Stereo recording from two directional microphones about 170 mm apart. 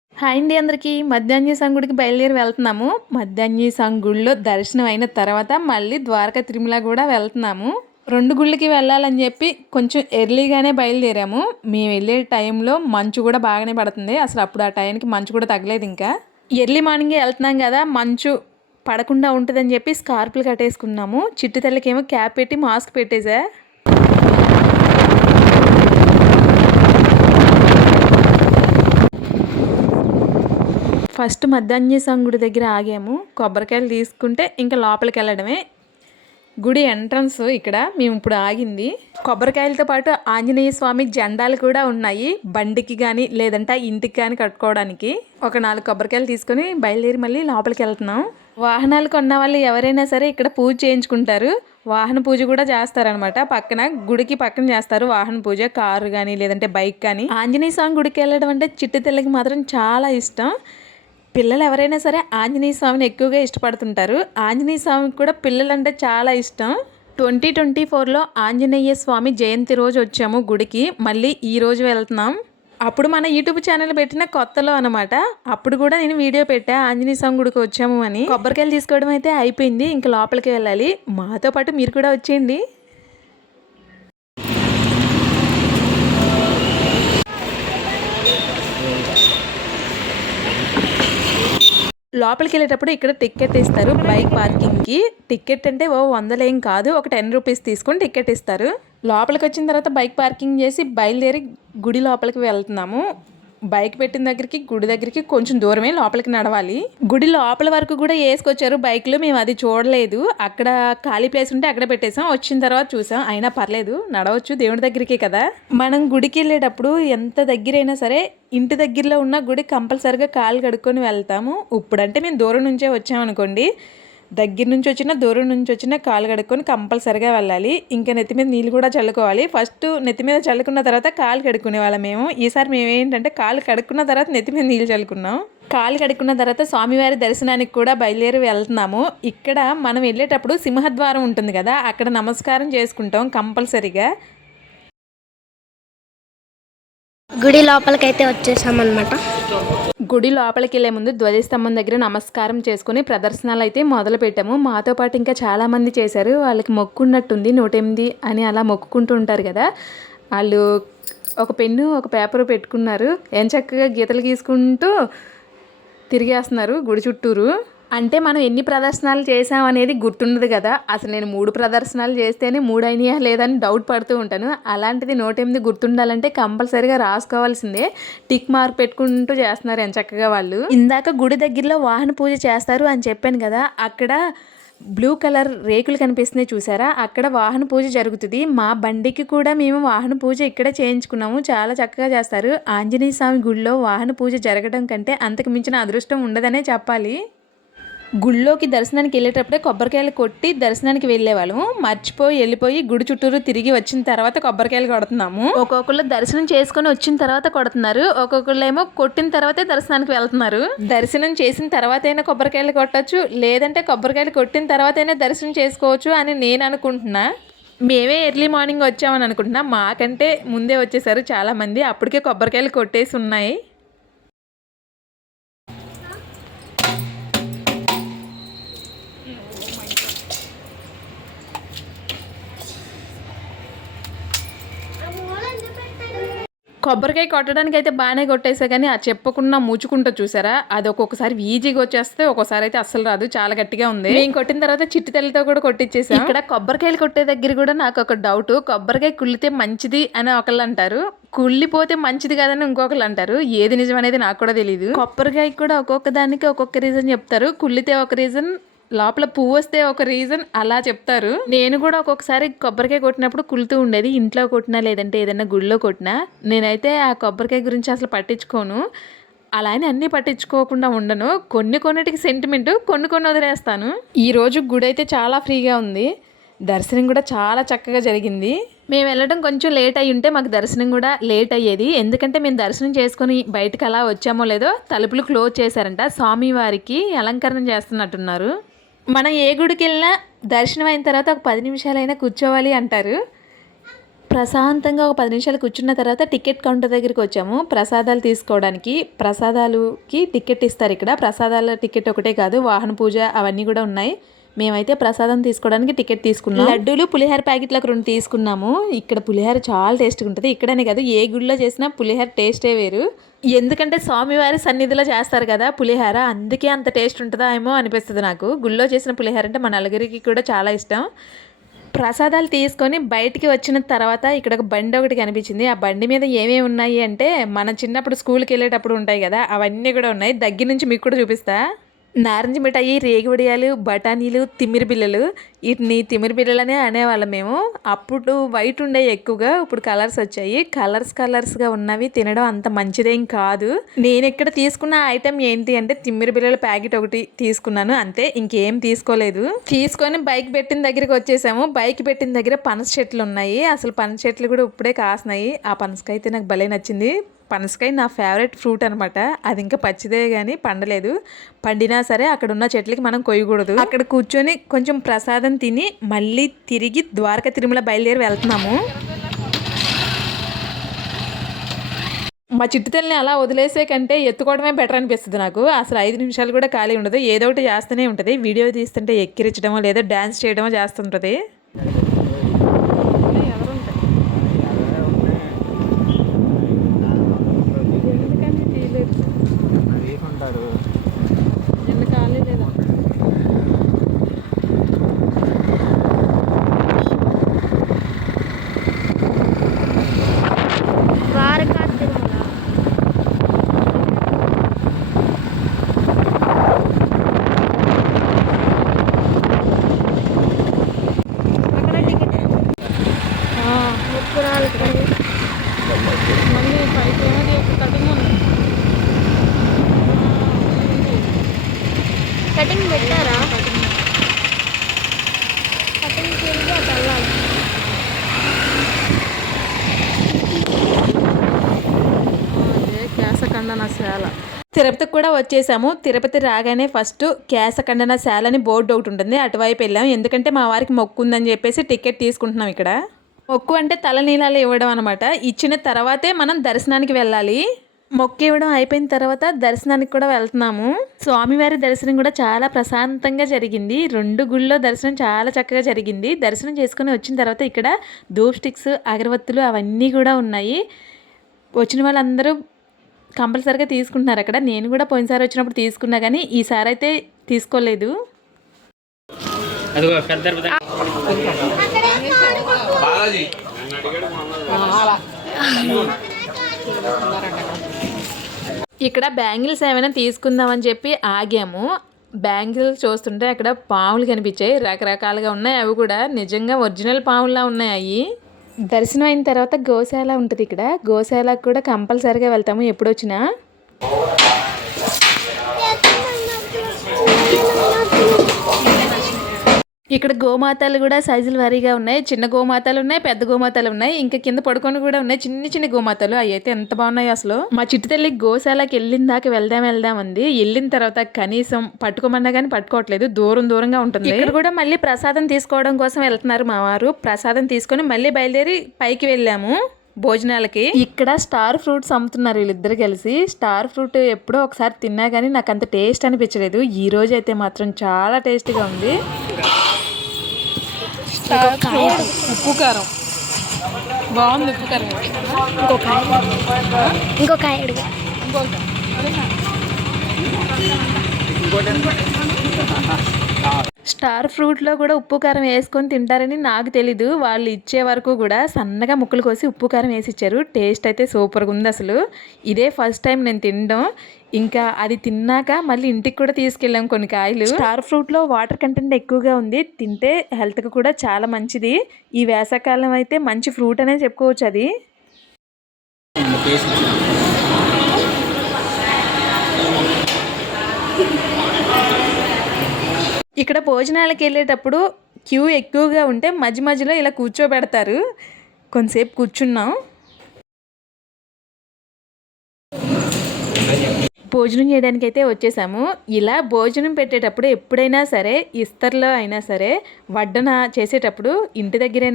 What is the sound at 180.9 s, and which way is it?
A woman's voice, 40° left (ahead or behind).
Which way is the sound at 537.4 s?
5° right (ahead or behind).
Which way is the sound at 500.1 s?
40° left (ahead or behind).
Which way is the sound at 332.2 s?
40° left (ahead or behind).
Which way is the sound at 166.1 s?
20° left (ahead or behind).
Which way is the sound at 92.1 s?
40° left (ahead or behind).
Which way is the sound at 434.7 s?
40° left (ahead or behind).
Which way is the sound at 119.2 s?
30° left (ahead or behind).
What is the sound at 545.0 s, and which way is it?
A woman's voice, 35° left (ahead or behind).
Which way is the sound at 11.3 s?
15° left (ahead or behind).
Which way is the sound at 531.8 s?
Centre (ahead or behind).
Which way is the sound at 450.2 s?
30° left (ahead or behind).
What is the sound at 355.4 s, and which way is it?
A woman's voice, 35° left (ahead or behind).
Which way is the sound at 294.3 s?
35° left (ahead or behind).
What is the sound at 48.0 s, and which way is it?
A woman's voice, 10° left (ahead or behind).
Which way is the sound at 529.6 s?
35° left (ahead or behind).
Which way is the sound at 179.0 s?
5° left (ahead or behind).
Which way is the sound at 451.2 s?
40° left (ahead or behind).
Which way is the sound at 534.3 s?
Centre (ahead or behind).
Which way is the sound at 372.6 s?
30° left (ahead or behind).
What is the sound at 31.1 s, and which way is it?
Speech, 35° left (ahead or behind).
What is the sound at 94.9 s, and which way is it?
A woman's voice, 35° left (ahead or behind).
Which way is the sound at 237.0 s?
35° left (ahead or behind).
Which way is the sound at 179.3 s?
20° left (ahead or behind).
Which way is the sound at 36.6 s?
30° left (ahead or behind).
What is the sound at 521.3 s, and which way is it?
A woman's voice, 35° left (ahead or behind).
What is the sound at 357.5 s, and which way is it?
A woman's voice, 45° left (ahead or behind).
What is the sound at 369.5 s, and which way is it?
Vehicle, centre (ahead or behind).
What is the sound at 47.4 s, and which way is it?
Speech, 30° left (ahead or behind).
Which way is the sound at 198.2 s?
30° left (ahead or behind).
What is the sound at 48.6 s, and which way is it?
A woman's voice, 35° left (ahead or behind).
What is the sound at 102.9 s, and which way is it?
Speech, 15° left (ahead or behind).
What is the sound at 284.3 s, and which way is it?
A woman's voice, 35° left (ahead or behind).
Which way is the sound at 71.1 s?
40° left (ahead or behind).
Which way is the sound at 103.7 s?
30° left (ahead or behind).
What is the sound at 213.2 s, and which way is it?
Speech, 30° left (ahead or behind).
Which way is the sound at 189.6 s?
30° left (ahead or behind).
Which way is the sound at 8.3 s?
30° left (ahead or behind).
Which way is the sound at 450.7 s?
15° left (ahead or behind).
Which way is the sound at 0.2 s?
30° left (ahead or behind).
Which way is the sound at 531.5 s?
10° right (ahead or behind).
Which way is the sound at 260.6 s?
25° left (ahead or behind).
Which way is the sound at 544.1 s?
40° left (ahead or behind).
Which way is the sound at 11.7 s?
30° left (ahead or behind).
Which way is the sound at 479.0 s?
40° left (ahead or behind).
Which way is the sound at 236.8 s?
30° left (ahead or behind).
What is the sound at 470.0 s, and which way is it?
A man's voice, centre (ahead or behind).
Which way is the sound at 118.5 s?
40° left (ahead or behind).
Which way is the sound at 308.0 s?
30° left (ahead or behind).